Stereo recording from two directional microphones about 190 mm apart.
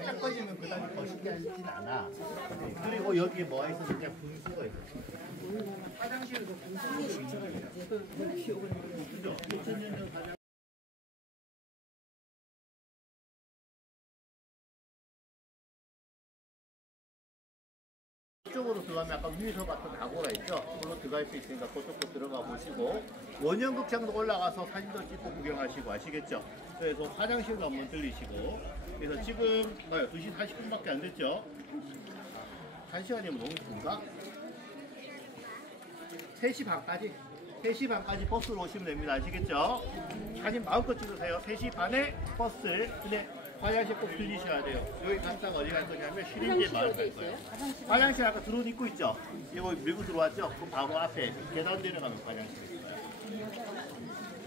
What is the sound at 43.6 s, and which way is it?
A man's voice, 35° left (ahead or behind).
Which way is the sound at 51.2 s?
10° left (ahead or behind).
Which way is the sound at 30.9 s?
40° left (ahead or behind).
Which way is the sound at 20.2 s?
10° right (ahead or behind).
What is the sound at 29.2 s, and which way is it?
A man's voice, 60° left (ahead or behind).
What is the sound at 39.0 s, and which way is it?
Speech, centre (ahead or behind).